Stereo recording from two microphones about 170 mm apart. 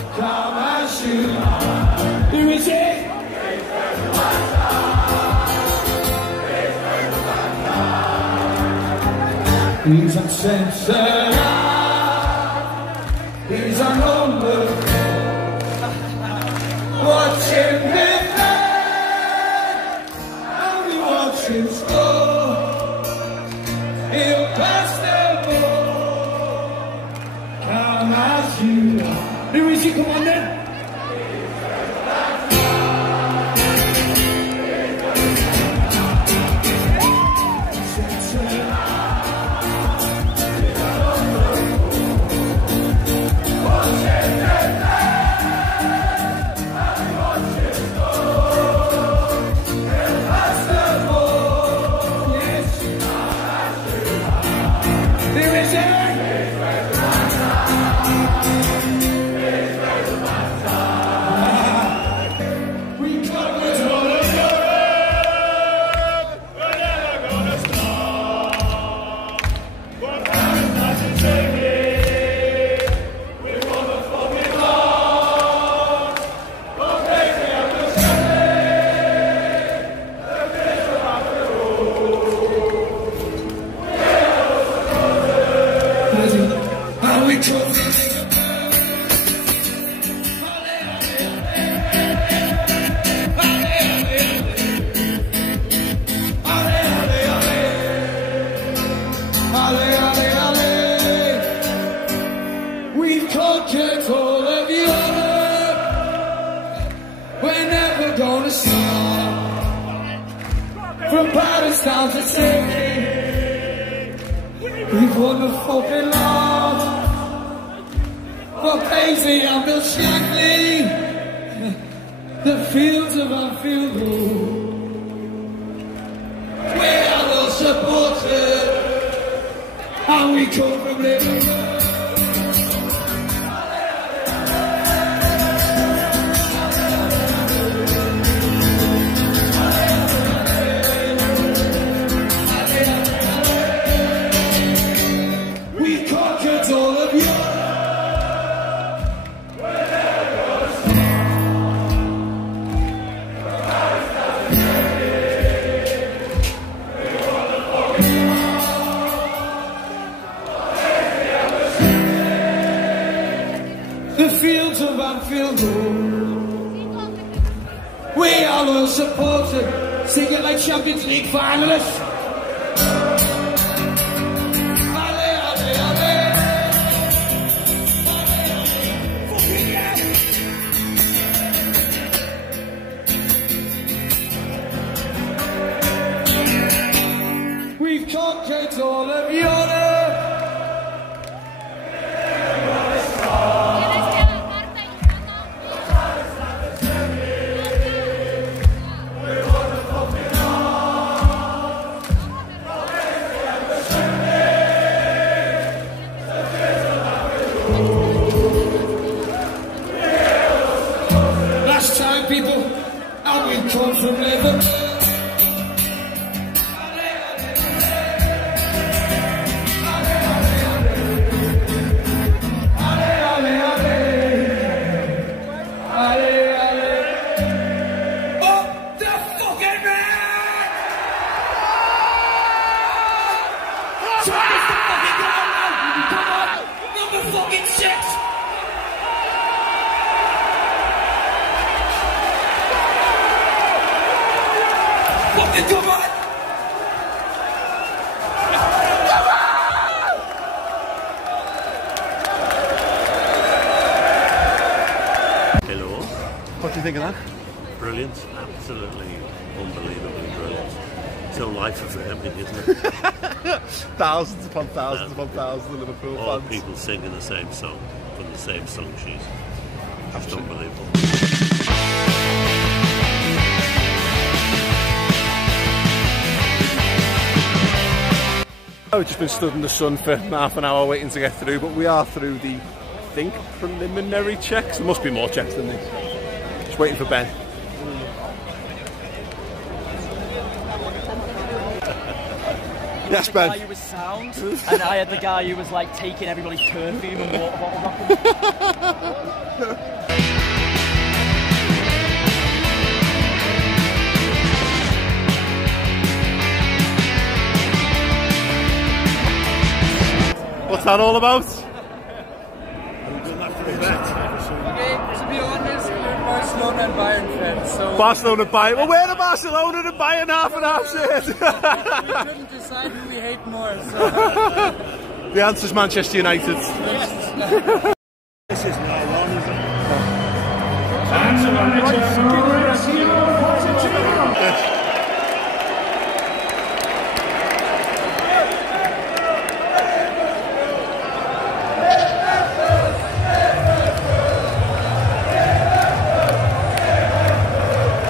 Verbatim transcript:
Come and shoot. Here is it. He's uncensored. He's unholy. Watching him there. Only watch him score. Impossible. Come as you are. Here is he, come on then. We've conquered all of Europe. We're never gonna stop. From Paris down to Sydney, we've won the fucking love. For Paisley and Bill Shankly, the fields of Anfield Road. We are all supported, and we come from Liverpool. The fields of Anfield Road. We are all supported. Sing it like Champions League finalists. We've conquered all of Europe. Last time, people, and we come from Liverpool. Fucking six! Fucking come on! Come on! Hello. What do you think of that? Brilliant. Absolutely unbelievably brilliant. So life-affirming, isn't it? Thousands upon thousands upon thousands of Liverpool all fans. All people singing the same song from the same song sheet. That's unbelievable. I've just been stood in the sun for half an hour waiting to get through, but we are through the, I think, preliminary checks. There must be more checks than this. Just waiting for Ben. Yes, Ben. The guy who was sound, and I had the guy who was like taking everybody's perfume and water bottles off them. What's that all about? Okay, to be honest, we're Barcelona and Bayern fans. So Barcelona and Bayern. Well, we're the Barcelona and Bayern half and half shit. We couldn't decide who we hate more. So. The answer's Manchester United. Yes. This is nylon, isn't it? Yes.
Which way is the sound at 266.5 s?
20° left (ahead or behind).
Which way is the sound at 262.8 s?
5° right (ahead or behind).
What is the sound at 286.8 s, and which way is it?
Speech, 20° left (ahead or behind).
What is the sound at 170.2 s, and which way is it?
A man's voice, 15° right (ahead or behind).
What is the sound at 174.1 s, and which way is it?
Music, 10° right (ahead or behind).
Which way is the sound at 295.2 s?
10° right (ahead or behind).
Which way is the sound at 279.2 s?
10° left (ahead or behind).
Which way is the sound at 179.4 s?
60° right (ahead or behind).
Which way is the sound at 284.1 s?
Centre (ahead or behind).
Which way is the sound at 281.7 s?
20° left (ahead or behind).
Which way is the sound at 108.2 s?
20° left (ahead or behind).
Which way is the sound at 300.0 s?
Centre (ahead or behind).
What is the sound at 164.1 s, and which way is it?
Music, 75° right (ahead or behind).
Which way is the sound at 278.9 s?
15° right (ahead or behind).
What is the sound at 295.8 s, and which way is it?
Speech, centre (ahead or behind).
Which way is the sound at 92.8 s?
65° right (ahead or behind).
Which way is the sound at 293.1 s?
20° right (ahead or behind).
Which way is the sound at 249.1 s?
30° right (ahead or behind).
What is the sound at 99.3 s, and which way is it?
Music, 20° left (ahead or behind).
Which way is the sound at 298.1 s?
35° right (ahead or behind).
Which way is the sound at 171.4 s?
15° right (ahead or behind).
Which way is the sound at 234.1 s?
5° left (ahead or behind).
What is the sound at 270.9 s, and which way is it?
Music, centre (ahead or behind).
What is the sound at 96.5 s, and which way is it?
Music, 15° right (ahead or behind).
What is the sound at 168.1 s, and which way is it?
Speech, centre (ahead or behind).